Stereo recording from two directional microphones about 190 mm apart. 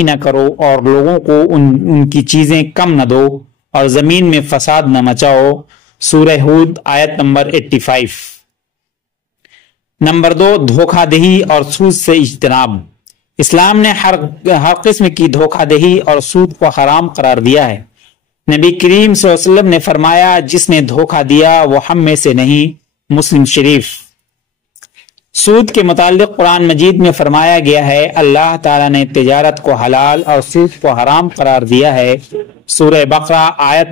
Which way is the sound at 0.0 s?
45° left (ahead or behind).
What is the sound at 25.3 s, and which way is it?
Speech, 35° left (ahead or behind).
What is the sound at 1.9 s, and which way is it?
A man's voice, 35° left (ahead or behind).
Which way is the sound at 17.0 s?
40° left (ahead or behind).